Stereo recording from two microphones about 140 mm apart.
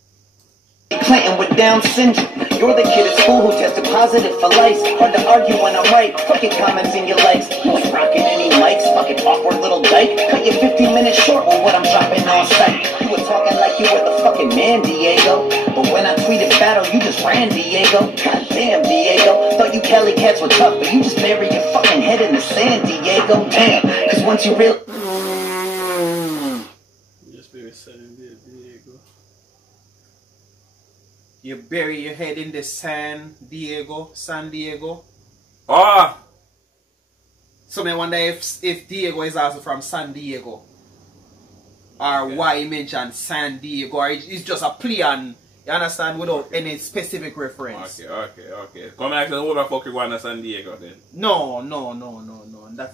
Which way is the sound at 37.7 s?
5° left (ahead or behind).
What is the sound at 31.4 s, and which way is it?
Speech, 10° left (ahead or behind).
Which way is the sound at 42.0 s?
5° left (ahead or behind).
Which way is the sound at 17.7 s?
5° right (ahead or behind).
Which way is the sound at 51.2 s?
10° left (ahead or behind).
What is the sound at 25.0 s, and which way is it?
Chainsaw, 20° left (ahead or behind).